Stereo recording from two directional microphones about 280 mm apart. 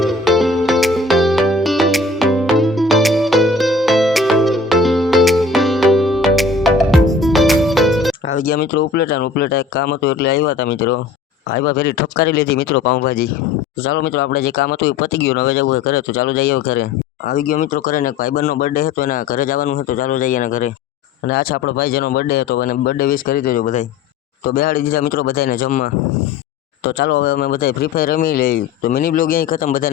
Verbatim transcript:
આવી ગયા મિત્રો ઉપલેટા ઉપલેટા એક કામ હતું એટલે આવ્યા હતા મિત્રો. આવ્યા ફેરી ઠપકારી લીધી મિત્રો પાઉંભાજી. તો ચાલો મિત્રો આપણે જે કામ હતું એ પતી ગયું, હવે જવું ઘરે, તો ચાલો જઈએ ઘરે. આવી ગયો મિત્રો ઘરે ને ભાઈબંધનો બર્થડે હતો, એના ઘરે જવાનું હતું, ચાલો જઈએ એના ઘરે. અને આ છે આપણો ભાઈ જેનો બર્થડે હતો, અને બર્થડે વિશ કરી દેજો બધાય. તો બેહાડી દીધા મિત્રો બધાને જમવા. તો ચાલો હવે અમે બધા ફ્રી ફાયર રમી લઈ. તો મિની બ્લોગ અહીં ખતમ. બધા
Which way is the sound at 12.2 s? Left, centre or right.
Left.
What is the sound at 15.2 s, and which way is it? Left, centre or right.
Speech, left.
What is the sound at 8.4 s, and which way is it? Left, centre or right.
Speech, left.